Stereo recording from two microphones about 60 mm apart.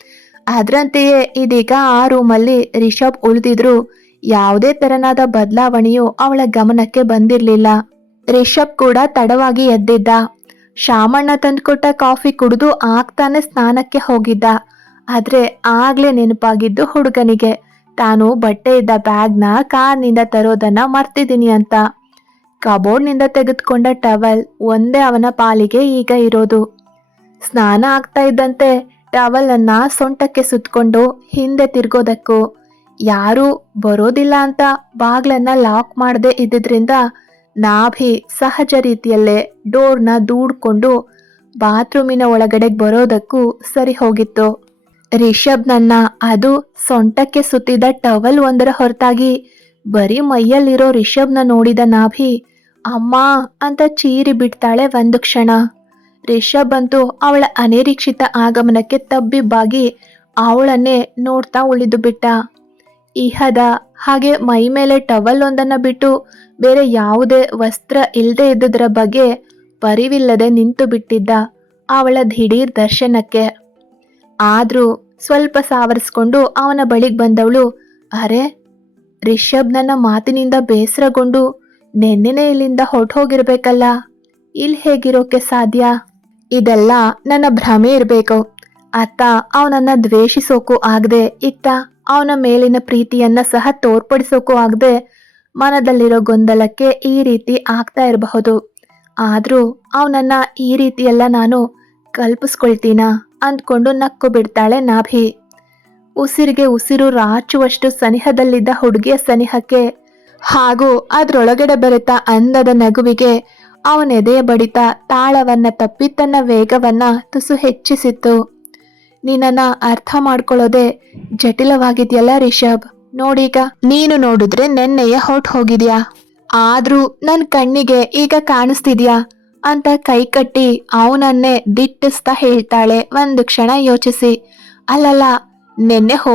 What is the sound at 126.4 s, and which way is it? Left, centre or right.
Speech, left.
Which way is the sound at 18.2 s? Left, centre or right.
Centre.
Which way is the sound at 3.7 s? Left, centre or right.
Left.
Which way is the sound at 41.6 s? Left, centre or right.
Left.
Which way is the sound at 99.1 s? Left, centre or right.
Left.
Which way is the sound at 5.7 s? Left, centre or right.
Left.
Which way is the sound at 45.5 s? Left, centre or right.
Left.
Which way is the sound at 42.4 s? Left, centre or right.
Left.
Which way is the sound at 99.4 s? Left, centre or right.
Centre.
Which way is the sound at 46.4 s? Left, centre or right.
Left.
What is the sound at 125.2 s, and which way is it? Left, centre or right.
Speech, left.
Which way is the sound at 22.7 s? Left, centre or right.
Left.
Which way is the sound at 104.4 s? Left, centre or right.
Left.